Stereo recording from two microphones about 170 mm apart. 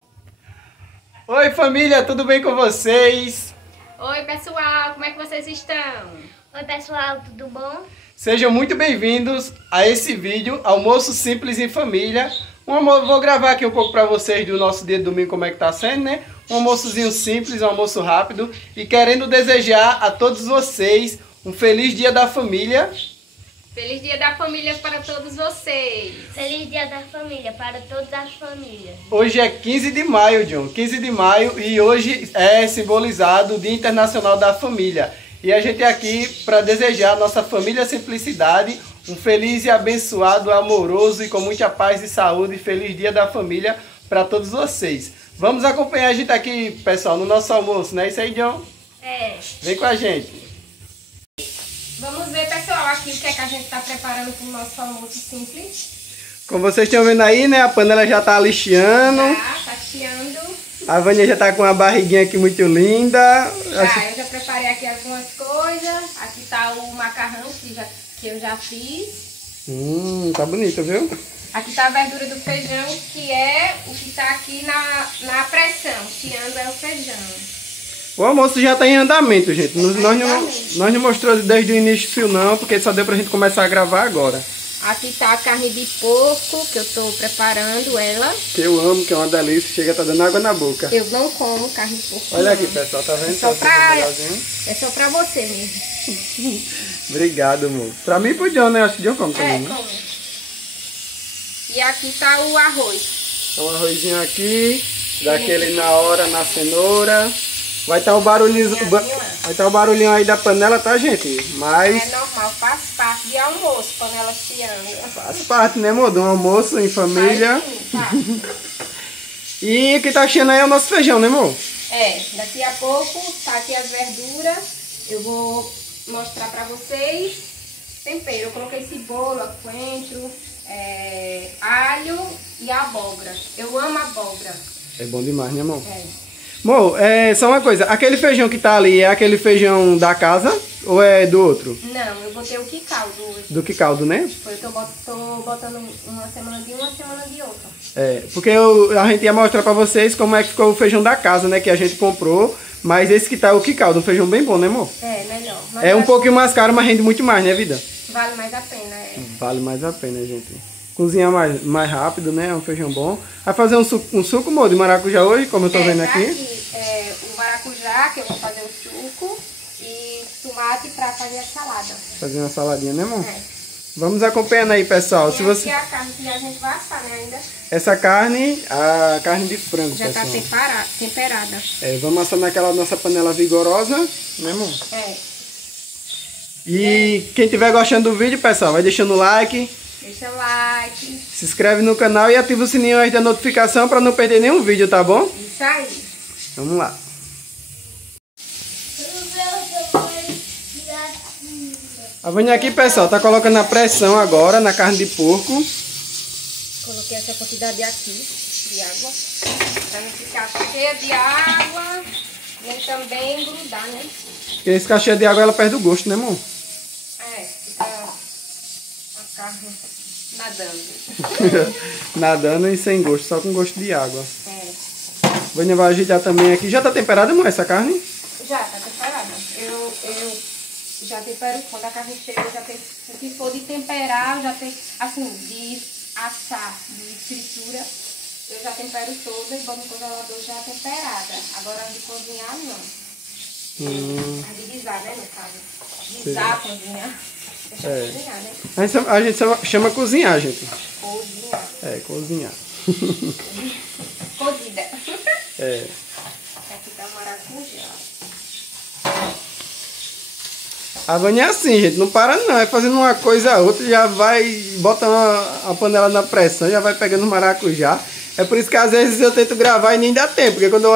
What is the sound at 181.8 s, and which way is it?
Speech, centre (ahead or behind).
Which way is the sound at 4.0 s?
15° left (ahead or behind).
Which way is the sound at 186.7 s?
Centre (ahead or behind).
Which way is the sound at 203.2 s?
Centre (ahead or behind).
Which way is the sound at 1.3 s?
Centre (ahead or behind).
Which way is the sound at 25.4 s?
20° left (ahead or behind).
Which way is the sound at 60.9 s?
Centre (ahead or behind).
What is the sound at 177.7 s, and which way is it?
Speech, centre (ahead or behind).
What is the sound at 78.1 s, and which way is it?
Speech, centre (ahead or behind).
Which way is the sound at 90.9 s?
55° left (ahead or behind).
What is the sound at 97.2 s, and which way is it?
Speech, centre (ahead or behind).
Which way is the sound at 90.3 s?
Centre (ahead or behind).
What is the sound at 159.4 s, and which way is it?
Speech, centre (ahead or behind).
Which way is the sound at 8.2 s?
Centre (ahead or behind).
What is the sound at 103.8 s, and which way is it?
Speech, centre (ahead or behind).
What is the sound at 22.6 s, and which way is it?
Speech, centre (ahead or behind).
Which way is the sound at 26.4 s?
5° left (ahead or behind).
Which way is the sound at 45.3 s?
5° right (ahead or behind).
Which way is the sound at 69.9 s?
Centre (ahead or behind).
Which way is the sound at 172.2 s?
Centre (ahead or behind).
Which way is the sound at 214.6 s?
5° left (ahead or behind).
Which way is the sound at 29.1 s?
Centre (ahead or behind).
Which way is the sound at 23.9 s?
20° left (ahead or behind).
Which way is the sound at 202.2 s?
Centre (ahead or behind).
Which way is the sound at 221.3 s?
Centre (ahead or behind).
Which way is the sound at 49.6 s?
Centre (ahead or behind).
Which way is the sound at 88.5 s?
Centre (ahead or behind).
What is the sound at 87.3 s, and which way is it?
Speech, 85° left.